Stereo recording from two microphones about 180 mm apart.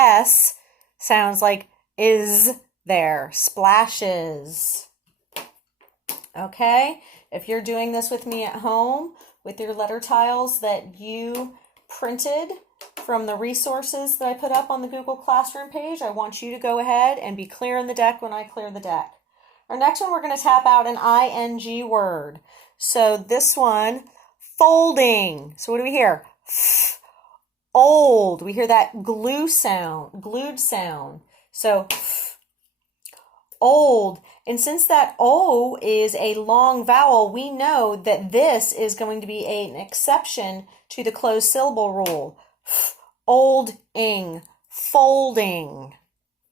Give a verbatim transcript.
S sounds like is there. Splashes. Okay? If you're doing this with me at home with your letter tiles that you printed from the resources that I put up on the Google Classroom page, I want you to go ahead and be clearing the deck when I clear the deck. Our next one, we're going to tap out an I N G word. So this one, folding. So what do we hear? F, old. We hear that glue sound, glued sound. So f, old. And since that O is a long vowel, we know that this is going to be a, an exception to the closed syllable rule. F, old-ing, folding.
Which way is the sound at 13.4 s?
55° left (ahead or behind).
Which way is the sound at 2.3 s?
5° right (ahead or behind).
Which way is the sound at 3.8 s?
25° left (ahead or behind).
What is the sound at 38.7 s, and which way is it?
Speech, 45° left (ahead or behind).